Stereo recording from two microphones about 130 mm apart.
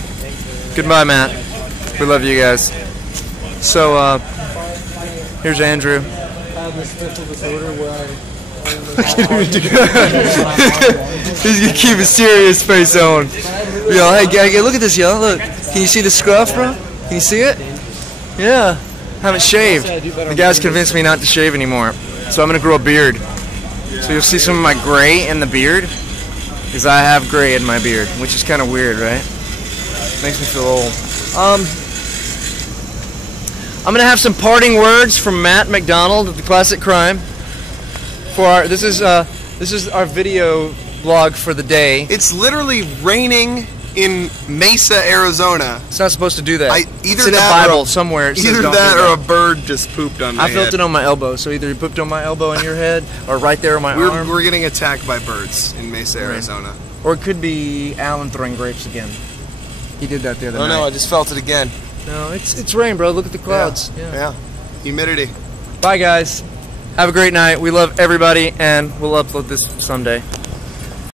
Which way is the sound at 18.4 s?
10° left (ahead or behind).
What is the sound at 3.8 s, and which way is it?
Speech, 10° left (ahead or behind).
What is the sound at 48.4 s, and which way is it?
A man's voice, 25° left (ahead or behind).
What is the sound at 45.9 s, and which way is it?
A man's voice, 5° right (ahead or behind).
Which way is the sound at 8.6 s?
20° left (ahead or behind).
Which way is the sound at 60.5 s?
35° left (ahead or behind).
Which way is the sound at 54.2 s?
20° left (ahead or behind).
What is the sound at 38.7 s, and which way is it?
Speech, 5° left (ahead or behind).